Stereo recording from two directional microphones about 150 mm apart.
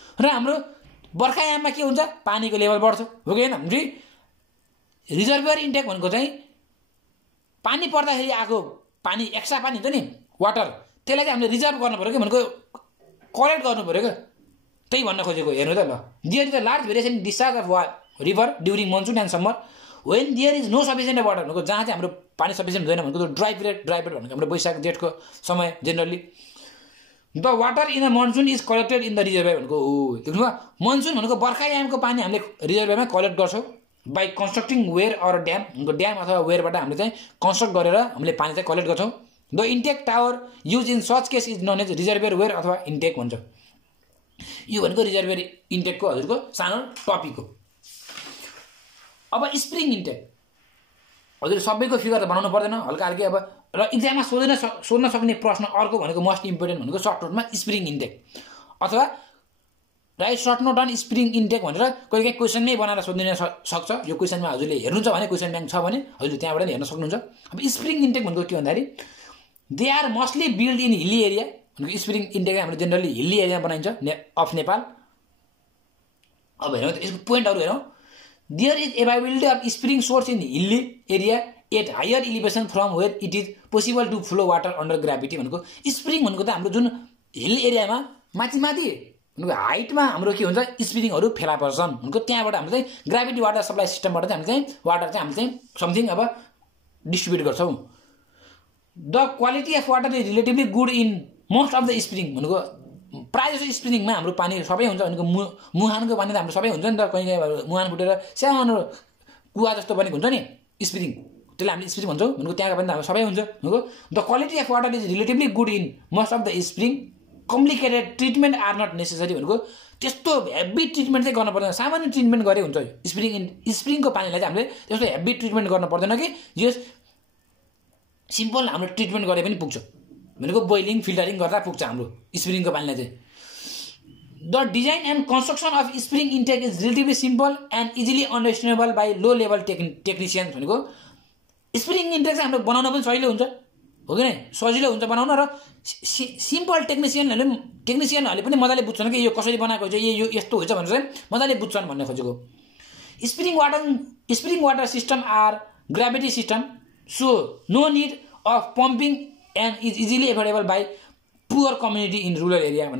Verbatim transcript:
र हाम्रो बर्खायाममा के हुन्छ पानीको लेभल बढ्छ हो कि हैन जी रिजर्भर इन्टेक भनेको चाहिँ पानी पर्दाखेरि आको पानी एक्स्ट्रा पानी हुन्छ नि वाटर त्यसलाई चाहिँ हामीले रिजर्भ गर्नु पर्यो के भनेको कलेक्ट गर्नु पर्यो के त्यही भन्न खोजेको हेर्नु त ल there is a large variation discharge of river during monsoon end summer when there is no sufficient water भनेको जहाँ चाहिँ हाम्रो पानी सफिसिएन्ट हुँदैन भनेको ड्राई पिरियड ड्राई पिरियड भनेको हाम्रो वैशाख जेठको समय generally the water in a monsoon is collected in the reservoir भनेको हो देख्नुभयो मनसुन भनेको बर्खायामको पानी हामीले रिजर्भरमा कलेक्ट गर्छौँ by कन्स्ट्रक्टिङ where or damn damn अथवा वेयरबाट हामीले चाहिँ कन्स्ट्रक्ट गरेर हामीले पानी चाहिँ कलेक्ट गर्छौँ the intake tower use in such case is none as reservoir where अथवा इन्टेक भन्छ यो भनेको रिजर्भर इन्टेकको हजुरको सानो टपिक हो अब स्प्रिङ इन्टेक हजुर सबैको फिगर त बनाउनु पर्दैन हल्का हल्का अब र इक्जाममा सोध्न सोध्न सक्ने प्रश्न अर्को भनेको मोस्ट इम्पोर्टेन्ट भनेको सर्ट नोटमा स्प्रिङ इन्टेक अथवा राइट सर्ट नोट अन स्प्रिङ इन्टेक भनेर कहिले काहीँ क्वेसनमै बनाएर सोधिन सक्छ यो क्वेसनमा हजुरले हेर्नुहुन्छ भने क्वेसन ब्याङ्क छ भने हजुरले त्यहाँबाट हेर्न सक्नुहुन्छ अब स्प्रिङ इन्टेक भनेको के भन्दाखेरि they are mostly build in hilly area भनेको स्प्रिङ इन्टेक हाम्रो जेनरली हिली एरियामा बनाइन्छ ने अफ नेपाल अब हेरौँ यसको पोइन्टहरू हेरौँ there is availability of spring source in hilly area at higher elevation from where it is possible to flow water under gravity भनेको स्प्रिङ भनेको त हाम्रो जुन हिल एरियामा माथि माथि भनेको हाइटमा हाम्रो के हुन्छ स्प्रिङहरू फेला पर्छन् भनेको त्यहाँबाट हाम्रो चाहिँ ग्राभिटी वाटर सप्लाई सिस्टमबाट चाहिँ हामीले चाहिँ वाटर चाहिँ हामीले चाहिँ समथिङ अब डिस्ट्रिब्युट गर्छौँ the quality of water is relatively good in most of the spring भनेको प्रायः जस्तो स्प्रिङमा हाम्रो पानी सबै हुन्छ भनेको मु मुहानको पानी त हाम्रो सबै हुन्छ नि त कहीँ कहीँ मुहान फुटेर सानो कुवा जस्तो बनेको हुन्छ नि स्प्रिङ त्यसलाई हामीले स्प्रिङ भन्छौँ भनेको त्यहाँको पनि हाम्रो सबै हुन्छ भनेको the quality of water is relatively good in most of the spring complicated treatment are not necessary भनेको त्यस्तो हेभी ट्रिटमेन्ट चाहिँ गर्नु पर्दैन सामान्य ट्रिटमेन्ट गरे हुन्छ स्प्रिङ स्प्रिङको पानीलाई चाहिँ हामीले त्यस्तो हेभी ट्रिटमेन्ट गर्नु पर्दैन कि यस सिम्पल हाम्रो ट्रिटमेन्ट गरे पनि पुग्छ भनेको बोइलिङ फिल्टरिङ गर्दा पुग्छ हाम्रो स्प्रिङको पानीलाई चाहिँ the design end construction of spring intake is relatively simple end easily understandable by law level टेक्नि टेक्निसियन्स भनेको स्प्रिङ इन्टेक चाहिँ हाम्रो बनाउन पनि सजिलो हुन्छ हो कि नै सजिलो हुन्छ बनाउन र सि सिम्पल टेक्निसियनहरूले टेक्निसियनहरूले पनि मजाले बुझ्छन् कि यो कसरी बनाएको हुन्छ यो यस्तो हुन्छ भनेर चाहिँ मजाले बुझ्छन् भन्ने खोजेको spring water spring water system are gravity system so no need of pumping and is easily affordable by poor community in rural area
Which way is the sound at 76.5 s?
45° left (ahead or behind).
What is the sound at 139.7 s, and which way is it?
A man's voice, 40° left (ahead or behind).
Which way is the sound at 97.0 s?
40° left (ahead or behind).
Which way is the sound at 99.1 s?
50° left (ahead or behind).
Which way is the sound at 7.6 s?
45° left (ahead or behind).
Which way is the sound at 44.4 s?
45° left (ahead or behind).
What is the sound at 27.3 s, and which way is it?
Speech, 60° left (ahead or behind).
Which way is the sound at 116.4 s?
45° left (ahead or behind).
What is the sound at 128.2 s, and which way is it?
Speech, 45° left (ahead or behind).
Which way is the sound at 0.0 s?
40° left (ahead or behind).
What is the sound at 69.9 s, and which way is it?
Speech, 50° left (ahead or behind).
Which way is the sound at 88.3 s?
25° left (ahead or behind).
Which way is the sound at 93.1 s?
40° left (ahead or behind).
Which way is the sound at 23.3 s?
45° left (ahead or behind).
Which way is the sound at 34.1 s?
60° left (ahead or behind).